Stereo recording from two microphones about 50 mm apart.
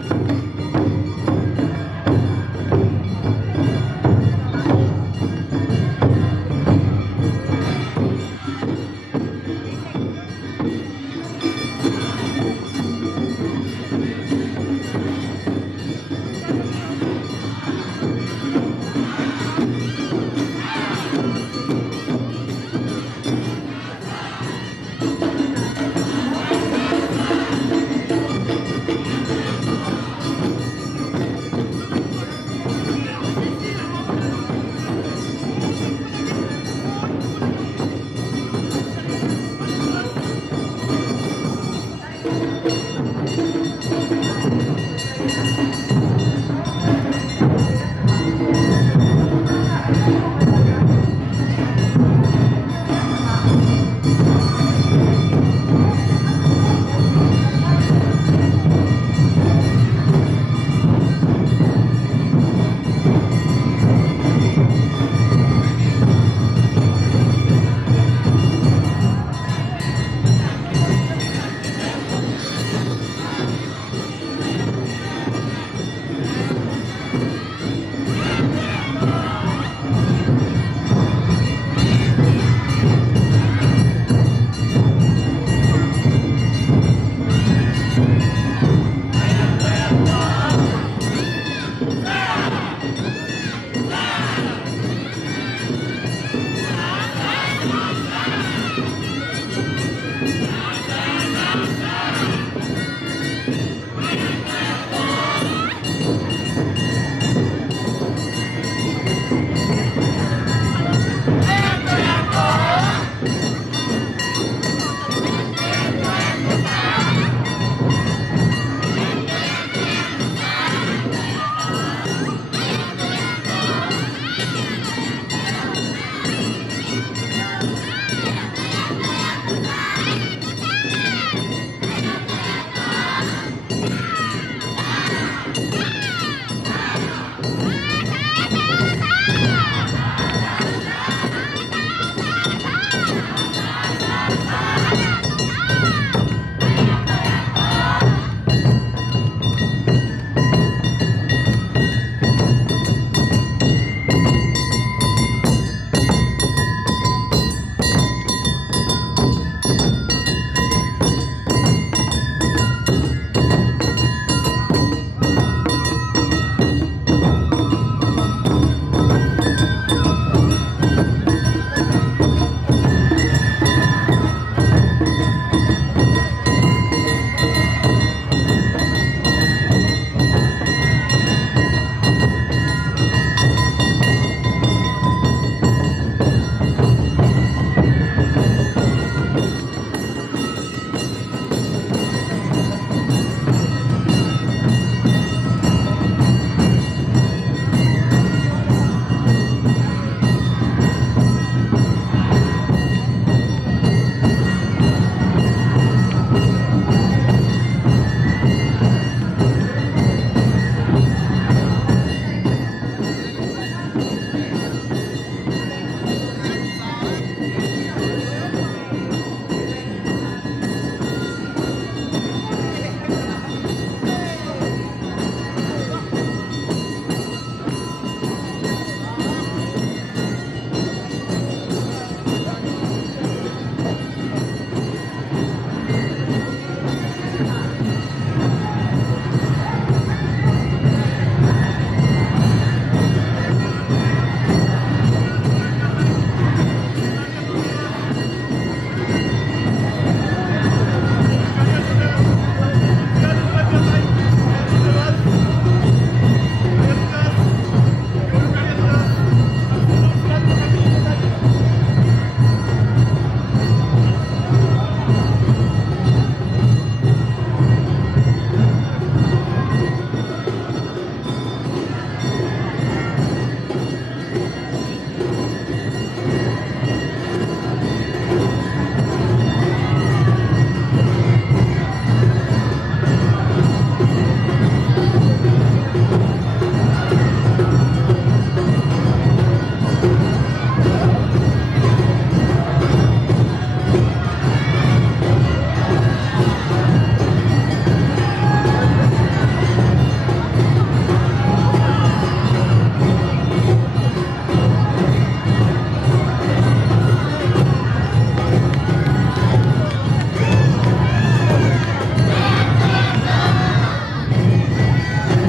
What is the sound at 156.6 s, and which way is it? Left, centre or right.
Music, right.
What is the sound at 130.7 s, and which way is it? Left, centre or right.
Music, centre.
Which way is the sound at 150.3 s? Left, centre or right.
Left.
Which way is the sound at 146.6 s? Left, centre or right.
Centre.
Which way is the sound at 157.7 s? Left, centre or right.
Right.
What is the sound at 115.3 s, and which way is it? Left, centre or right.
Music, centre.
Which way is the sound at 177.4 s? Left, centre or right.
Right.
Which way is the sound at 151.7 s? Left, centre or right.
Left.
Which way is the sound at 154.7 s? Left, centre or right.
Centre.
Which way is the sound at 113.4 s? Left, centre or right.
Centre.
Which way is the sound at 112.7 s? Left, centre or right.
Centre.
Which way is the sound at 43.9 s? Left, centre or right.
Centre.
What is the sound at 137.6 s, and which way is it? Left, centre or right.
Music, centre.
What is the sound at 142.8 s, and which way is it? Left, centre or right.
Music, centre.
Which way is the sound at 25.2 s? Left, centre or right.
Centre.